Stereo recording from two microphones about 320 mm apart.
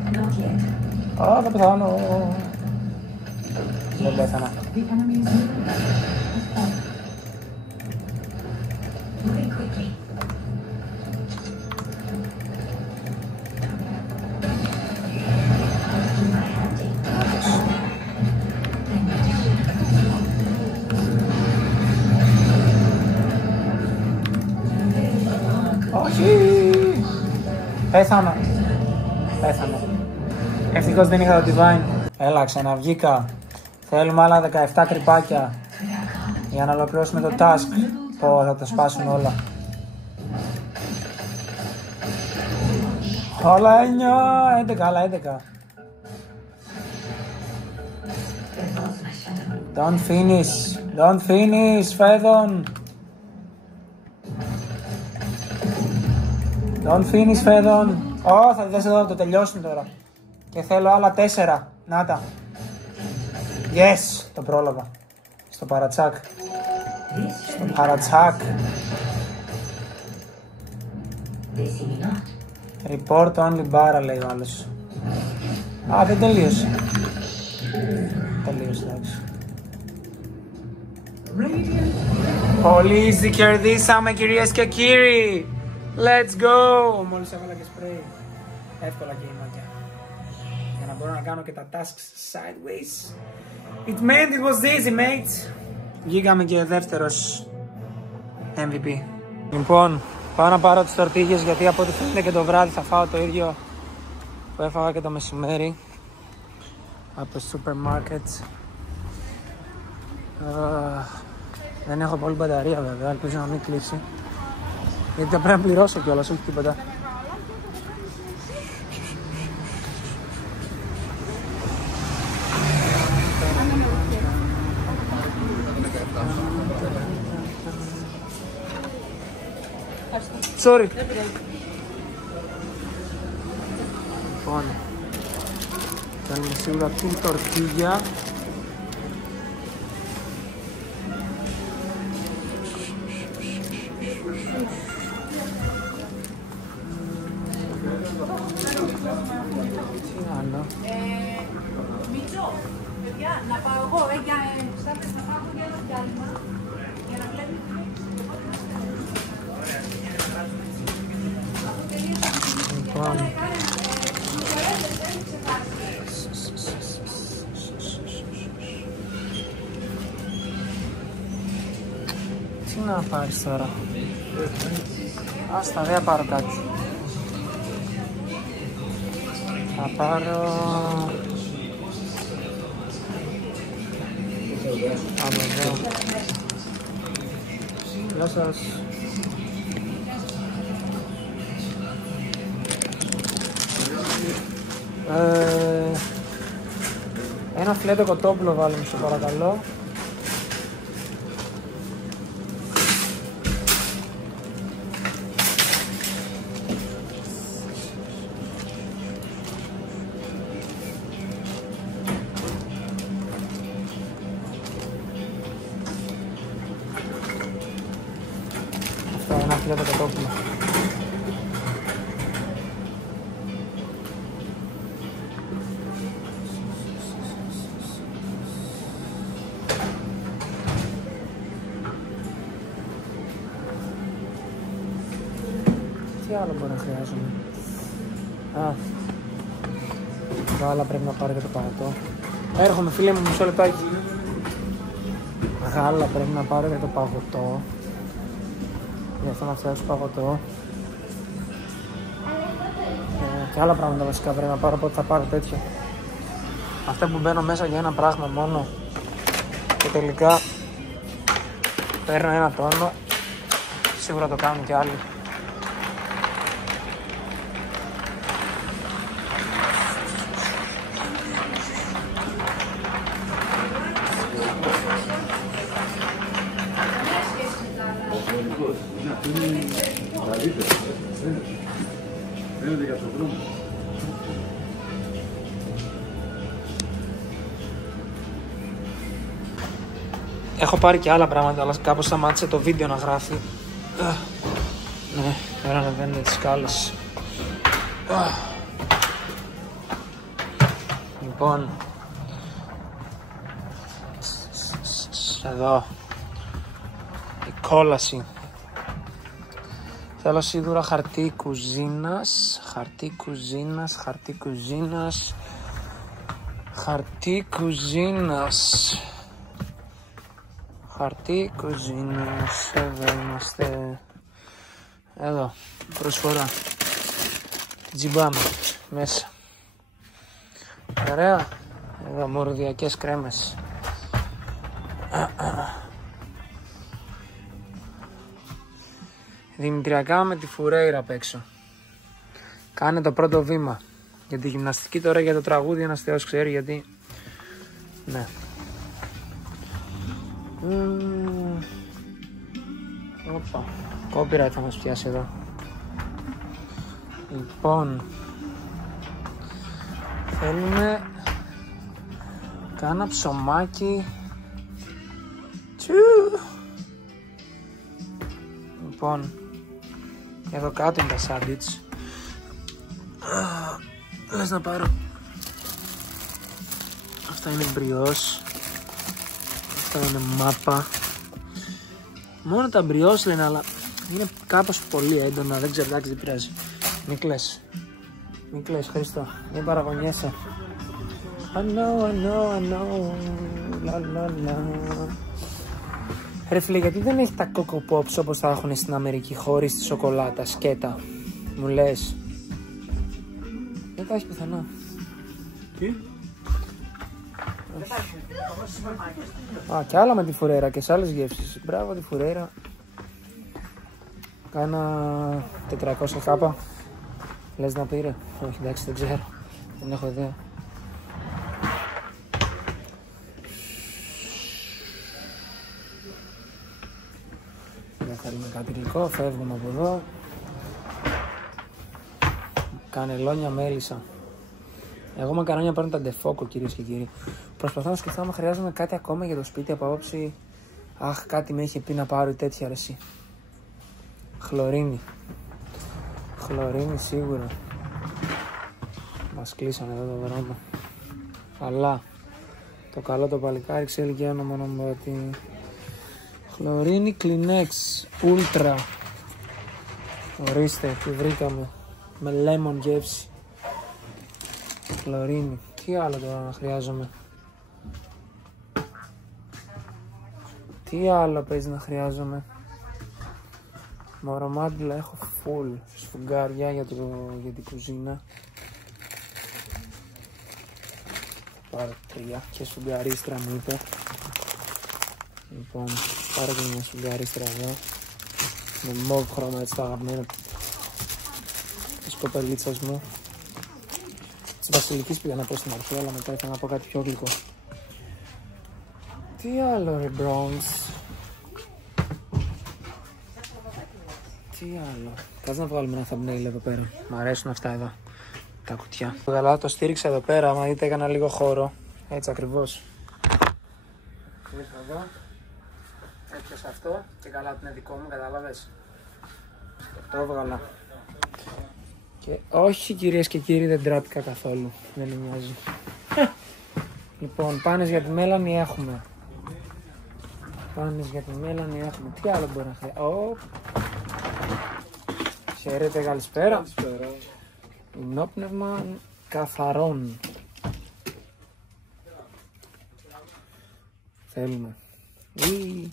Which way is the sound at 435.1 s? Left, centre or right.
Centre.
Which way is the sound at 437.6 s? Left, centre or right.
Centre.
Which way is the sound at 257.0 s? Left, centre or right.
Centre.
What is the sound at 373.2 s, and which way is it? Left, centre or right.
Music, centre.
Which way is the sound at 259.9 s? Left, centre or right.
Centre.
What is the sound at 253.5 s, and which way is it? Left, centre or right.
Speech, centre.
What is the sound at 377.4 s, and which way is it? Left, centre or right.
Speech, centre.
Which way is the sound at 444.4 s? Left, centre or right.
Centre.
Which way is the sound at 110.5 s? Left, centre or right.
Centre.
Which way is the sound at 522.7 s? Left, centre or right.
Centre.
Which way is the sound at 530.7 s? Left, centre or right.
Centre.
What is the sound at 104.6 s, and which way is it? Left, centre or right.
Speech, centre.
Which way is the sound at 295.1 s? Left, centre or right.
Centre.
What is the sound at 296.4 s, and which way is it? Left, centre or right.
A man's voice, centre.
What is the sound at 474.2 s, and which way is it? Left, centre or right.
Speech, centre.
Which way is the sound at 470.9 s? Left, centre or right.
Centre.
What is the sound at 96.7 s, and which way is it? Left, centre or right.
A man's voice, centre.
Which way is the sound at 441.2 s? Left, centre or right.
Centre.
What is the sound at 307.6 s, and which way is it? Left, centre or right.
A man's voice, centre.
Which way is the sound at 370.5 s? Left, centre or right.
Centre.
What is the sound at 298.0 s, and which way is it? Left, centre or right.
Speech, centre.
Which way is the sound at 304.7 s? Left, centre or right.
Centre.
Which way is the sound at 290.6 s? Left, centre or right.
Centre.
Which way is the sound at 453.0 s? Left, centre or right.
Centre.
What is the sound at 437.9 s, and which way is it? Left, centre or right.
Speech, centre.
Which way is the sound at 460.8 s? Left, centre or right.
Left.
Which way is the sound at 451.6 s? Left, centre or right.
Centre.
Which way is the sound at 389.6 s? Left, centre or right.
Centre.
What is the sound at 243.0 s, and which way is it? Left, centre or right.
Speech, centre.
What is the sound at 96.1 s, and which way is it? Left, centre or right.
A man's voice, right.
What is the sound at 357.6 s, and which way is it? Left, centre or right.
Speech, centre.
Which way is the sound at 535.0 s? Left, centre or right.
Centre.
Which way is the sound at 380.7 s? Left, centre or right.
Centre.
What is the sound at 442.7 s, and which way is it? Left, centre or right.
Speech, centre.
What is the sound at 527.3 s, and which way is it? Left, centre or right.
Speech, centre.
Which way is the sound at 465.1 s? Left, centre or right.
Centre.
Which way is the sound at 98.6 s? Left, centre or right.
Centre.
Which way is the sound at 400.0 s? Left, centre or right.
Centre.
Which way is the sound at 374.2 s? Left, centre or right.
Centre.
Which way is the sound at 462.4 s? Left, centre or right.
Centre.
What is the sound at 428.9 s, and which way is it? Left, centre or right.
Speech, centre.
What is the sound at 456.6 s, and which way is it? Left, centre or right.
Speech, centre.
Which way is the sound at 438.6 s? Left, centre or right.
Centre.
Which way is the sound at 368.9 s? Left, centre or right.
Centre.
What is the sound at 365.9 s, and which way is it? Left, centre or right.
Speech, centre.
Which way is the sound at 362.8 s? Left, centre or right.
Centre.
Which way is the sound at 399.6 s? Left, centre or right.
Centre.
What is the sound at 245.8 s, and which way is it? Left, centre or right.
Speech, centre.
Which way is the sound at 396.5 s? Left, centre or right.
Centre.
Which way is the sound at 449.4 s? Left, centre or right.
Centre.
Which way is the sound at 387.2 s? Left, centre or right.
Centre.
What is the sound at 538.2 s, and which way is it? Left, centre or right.
Speech, centre.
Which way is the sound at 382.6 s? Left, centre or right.
Centre.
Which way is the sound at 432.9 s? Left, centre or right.
Centre.